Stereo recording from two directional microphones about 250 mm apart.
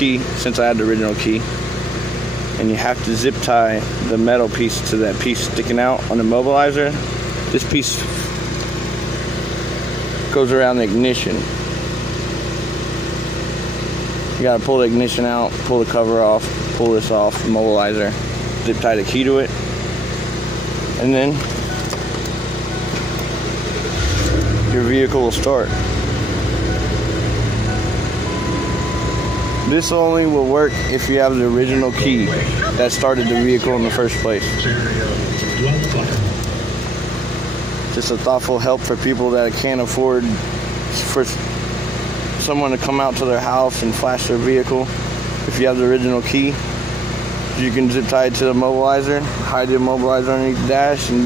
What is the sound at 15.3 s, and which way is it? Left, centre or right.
Speech, left.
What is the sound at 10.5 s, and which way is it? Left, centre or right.
Speech, centre.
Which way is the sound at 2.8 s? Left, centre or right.
Centre.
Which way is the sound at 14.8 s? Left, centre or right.
Centre.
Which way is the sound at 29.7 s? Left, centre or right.
Centre.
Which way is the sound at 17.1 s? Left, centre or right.
Left.